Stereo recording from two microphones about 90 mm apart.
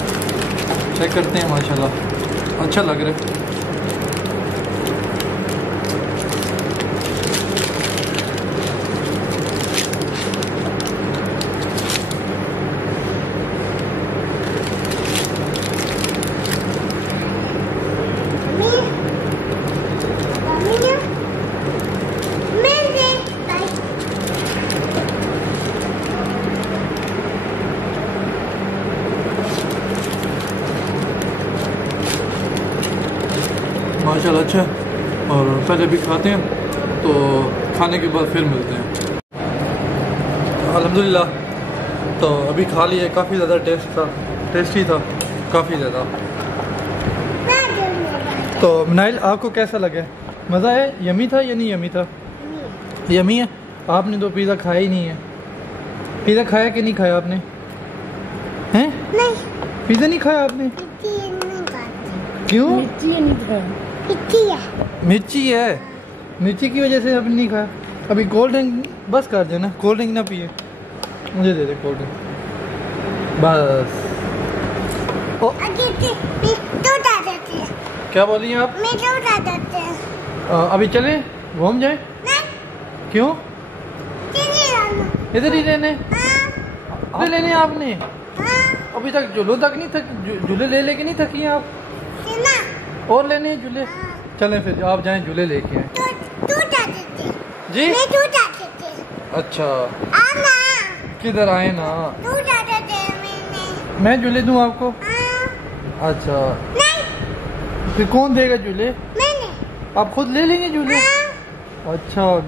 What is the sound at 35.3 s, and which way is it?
A man's voice, 15° right (ahead or behind).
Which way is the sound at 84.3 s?
15° right (ahead or behind).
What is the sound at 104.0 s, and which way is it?
Speech, 15° left (ahead or behind).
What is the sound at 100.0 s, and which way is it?
Speech, 20° left (ahead or behind).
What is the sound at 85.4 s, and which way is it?
A man's voice, 15° right (ahead or behind).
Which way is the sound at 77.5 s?
20° left (ahead or behind).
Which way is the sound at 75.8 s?
20° right (ahead or behind).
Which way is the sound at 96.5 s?
15° left (ahead or behind).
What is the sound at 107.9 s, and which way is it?
Speech, 20° left (ahead or behind).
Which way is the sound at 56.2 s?
20° left (ahead or behind).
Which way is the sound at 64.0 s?
15° right (ahead or behind).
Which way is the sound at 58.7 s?
15° left (ahead or behind).